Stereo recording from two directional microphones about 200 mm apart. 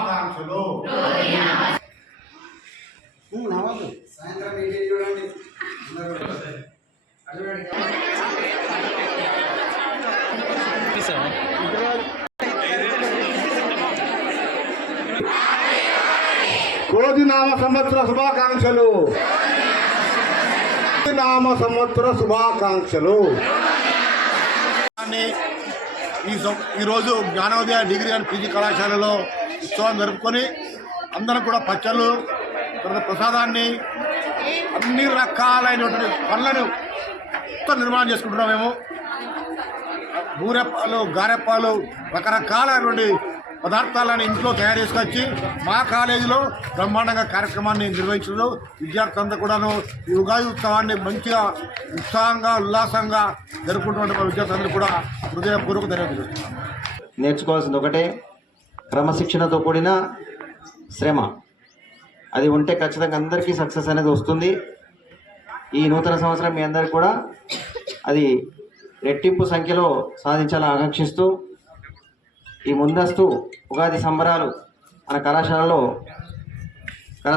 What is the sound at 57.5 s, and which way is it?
Speech, 10° left (ahead or behind).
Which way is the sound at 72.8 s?
20° left (ahead or behind).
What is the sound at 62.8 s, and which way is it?
Speech, 20° left (ahead or behind).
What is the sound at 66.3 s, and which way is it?
Speech, 5° left (ahead or behind).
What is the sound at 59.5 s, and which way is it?
Speech, 10° left (ahead or behind).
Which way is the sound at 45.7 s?
5° left (ahead or behind).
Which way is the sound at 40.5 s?
Centre (ahead or behind).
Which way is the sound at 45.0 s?
30° left (ahead or behind).